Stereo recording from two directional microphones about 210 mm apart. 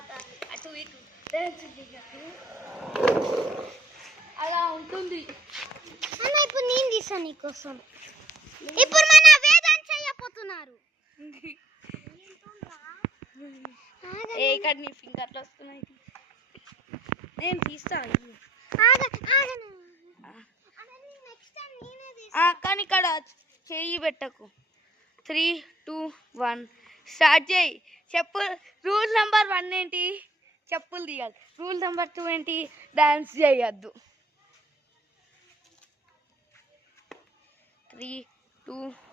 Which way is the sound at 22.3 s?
10° left (ahead or behind).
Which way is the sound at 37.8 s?
5° left (ahead or behind).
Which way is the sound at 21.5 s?
30° left (ahead or behind).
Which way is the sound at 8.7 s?
Centre (ahead or behind).